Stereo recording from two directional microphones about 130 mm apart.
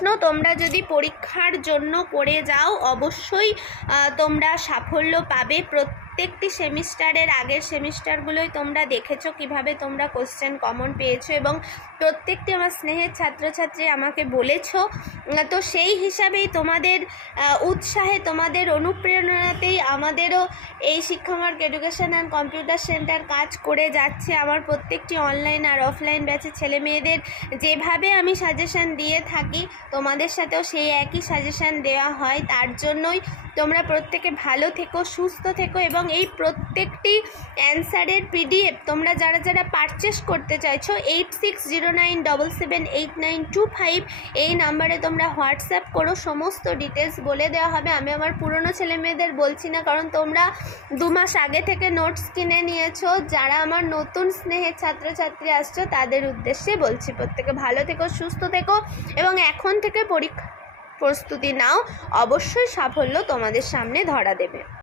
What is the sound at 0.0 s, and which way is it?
A woman's voice, 15° left (ahead or behind).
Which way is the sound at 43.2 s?
35° left (ahead or behind).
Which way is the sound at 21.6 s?
35° left (ahead or behind).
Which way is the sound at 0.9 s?
45° left (ahead or behind).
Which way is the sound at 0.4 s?
25° left (ahead or behind).